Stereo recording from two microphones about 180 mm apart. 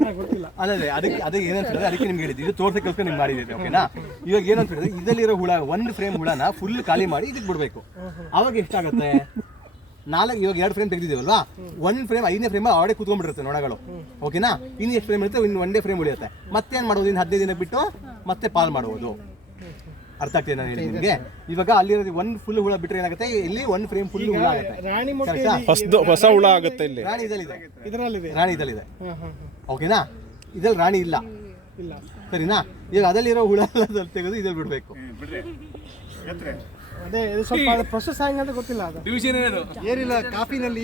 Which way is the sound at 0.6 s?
15° left (ahead or behind).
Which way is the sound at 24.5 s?
45° right (ahead or behind).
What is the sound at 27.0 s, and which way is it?
A man's voice, 20° left (ahead or behind).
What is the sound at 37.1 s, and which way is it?
Speech, 15° right (ahead or behind).